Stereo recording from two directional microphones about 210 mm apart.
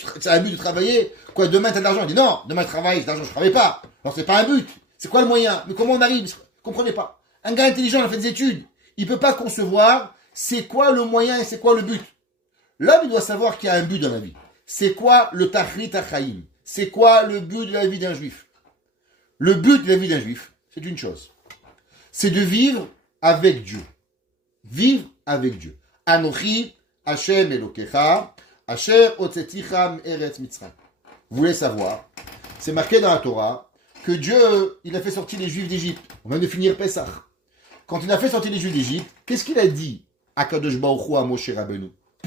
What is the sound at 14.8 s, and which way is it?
Speech, 50° left (ahead or behind).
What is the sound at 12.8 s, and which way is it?
Speech, 45° left (ahead or behind).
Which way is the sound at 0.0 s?
50° left (ahead or behind).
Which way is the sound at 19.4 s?
45° left (ahead or behind).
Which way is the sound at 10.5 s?
50° left (ahead or behind).